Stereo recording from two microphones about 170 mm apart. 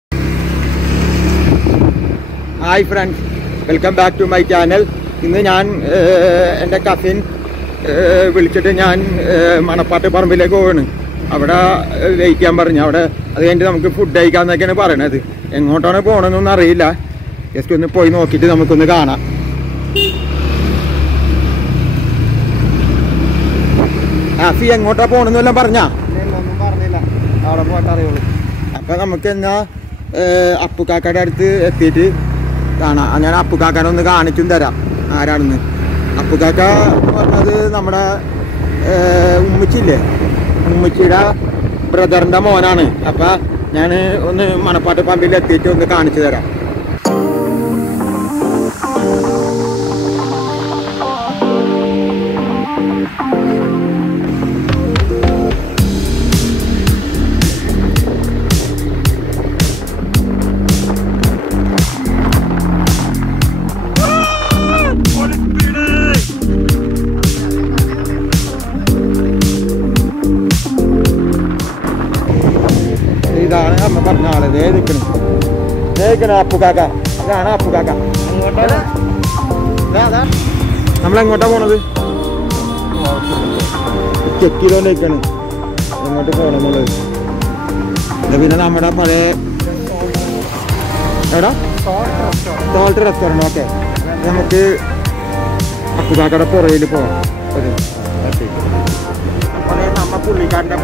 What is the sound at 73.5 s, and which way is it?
Music, 5° left (ahead or behind).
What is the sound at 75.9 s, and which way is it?
Speech, centre (ahead or behind).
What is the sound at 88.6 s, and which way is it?
Speech, 40° left (ahead or behind).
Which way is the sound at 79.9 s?
90° left.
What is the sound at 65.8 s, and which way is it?
Music, 35° left (ahead or behind).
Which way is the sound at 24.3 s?
15° left (ahead or behind).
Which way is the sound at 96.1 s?
Centre (ahead or behind).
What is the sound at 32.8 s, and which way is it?
A man's voice, 25° left (ahead or behind).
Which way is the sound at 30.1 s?
30° left (ahead or behind).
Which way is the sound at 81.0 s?
Centre (ahead or behind).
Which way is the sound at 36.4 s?
15° left (ahead or behind).